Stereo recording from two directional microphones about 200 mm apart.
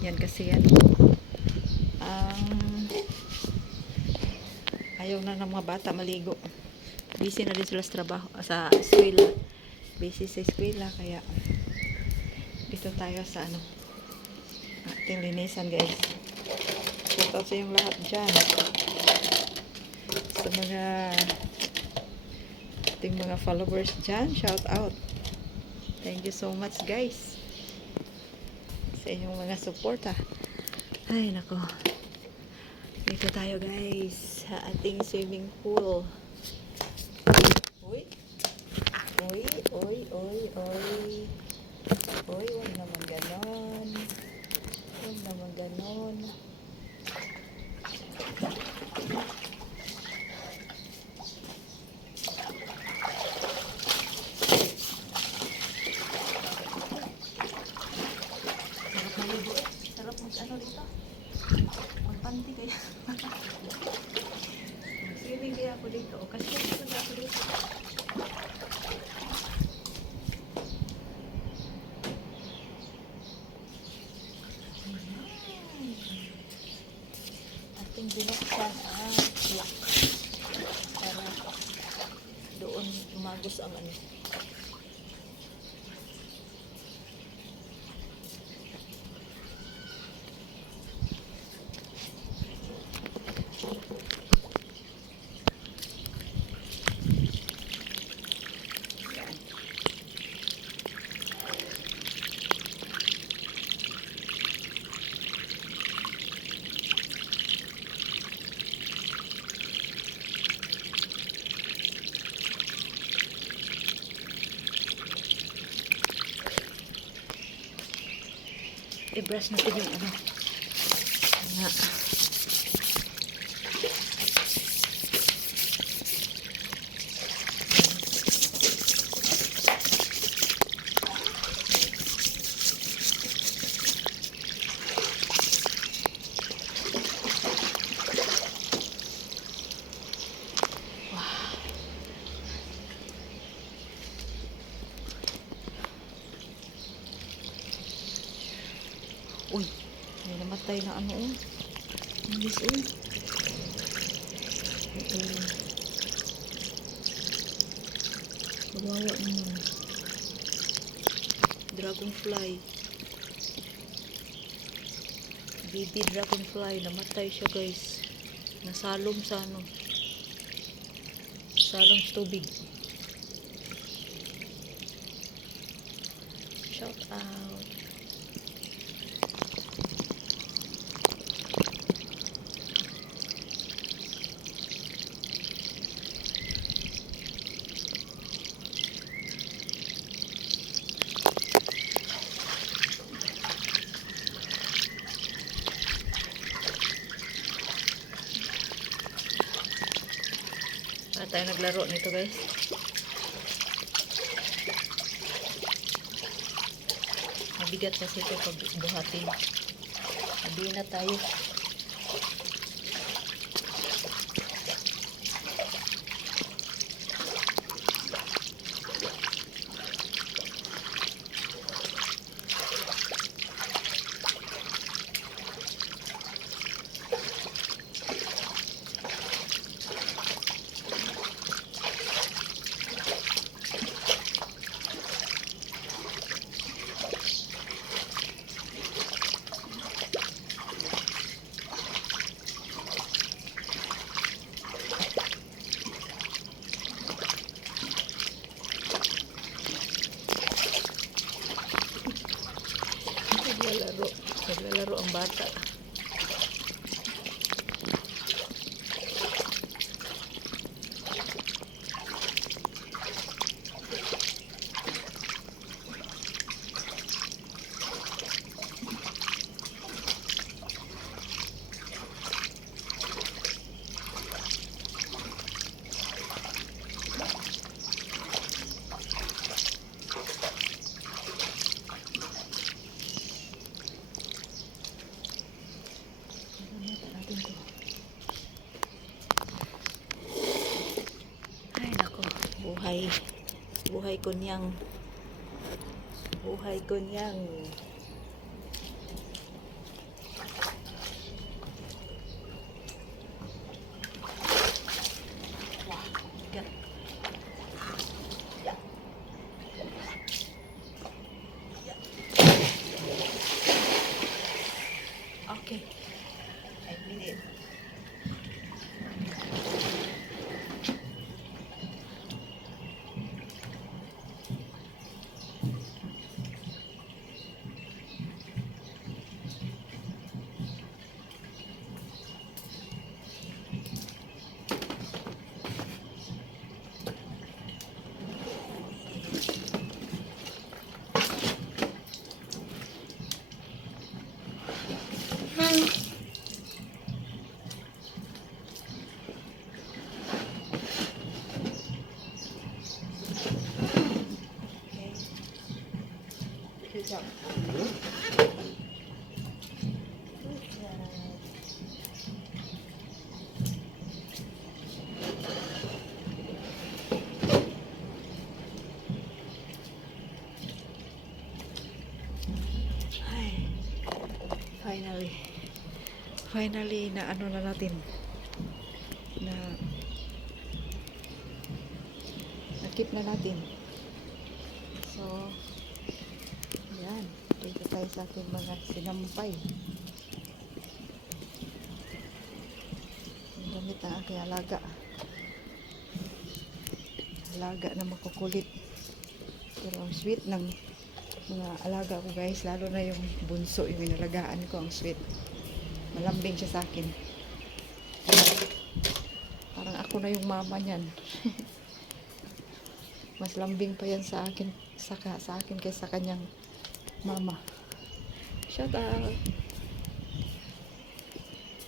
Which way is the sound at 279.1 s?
Centre (ahead or behind).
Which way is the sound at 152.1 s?
5° left (ahead or behind).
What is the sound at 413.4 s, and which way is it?
Speech, centre (ahead or behind).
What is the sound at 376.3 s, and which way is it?
A woman's voice, centre (ahead or behind).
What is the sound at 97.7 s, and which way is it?
Trickle, 5° left (ahead or behind).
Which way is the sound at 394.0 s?
15° right (ahead or behind).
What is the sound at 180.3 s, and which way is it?
Pour, 15° right (ahead or behind).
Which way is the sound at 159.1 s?
25° left (ahead or behind).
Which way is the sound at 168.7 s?
Centre (ahead or behind).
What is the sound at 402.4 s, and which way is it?
Speech, centre (ahead or behind).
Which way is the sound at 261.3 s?
5° left (ahead or behind).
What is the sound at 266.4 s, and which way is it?
Water, 5° right (ahead or behind).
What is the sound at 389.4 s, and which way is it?
Speech, 10° right (ahead or behind).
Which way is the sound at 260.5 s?
20° left (ahead or behind).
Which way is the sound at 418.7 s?
10° right (ahead or behind).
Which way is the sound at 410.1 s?
10° right (ahead or behind).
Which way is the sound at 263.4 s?
Centre (ahead or behind).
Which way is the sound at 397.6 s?
10° right (ahead or behind).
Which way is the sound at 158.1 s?
15° left (ahead or behind).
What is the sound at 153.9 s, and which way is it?
Water, 20° left (ahead or behind).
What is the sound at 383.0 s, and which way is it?
Speech, 25° right (ahead or behind).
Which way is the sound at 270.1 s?
5° right (ahead or behind).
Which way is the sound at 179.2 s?
50° left (ahead or behind).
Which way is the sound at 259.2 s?
30° left (ahead or behind).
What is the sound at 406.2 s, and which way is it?
Speech, centre (ahead or behind).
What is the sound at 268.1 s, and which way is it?
Trickle, 5° right (ahead or behind).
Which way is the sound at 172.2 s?
10° right (ahead or behind).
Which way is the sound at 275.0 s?
Centre (ahead or behind).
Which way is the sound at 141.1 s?
Centre (ahead or behind).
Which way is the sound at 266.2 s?
5° right (ahead or behind).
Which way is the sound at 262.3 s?
10° right (ahead or behind).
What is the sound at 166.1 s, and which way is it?
Speech, 15° right (ahead or behind).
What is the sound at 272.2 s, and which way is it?
Trickle, centre (ahead or behind).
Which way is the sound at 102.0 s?
Centre (ahead or behind).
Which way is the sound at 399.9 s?
Centre (ahead or behind).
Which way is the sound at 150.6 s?
5° right (ahead or behind).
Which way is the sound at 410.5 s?
10° right (ahead or behind).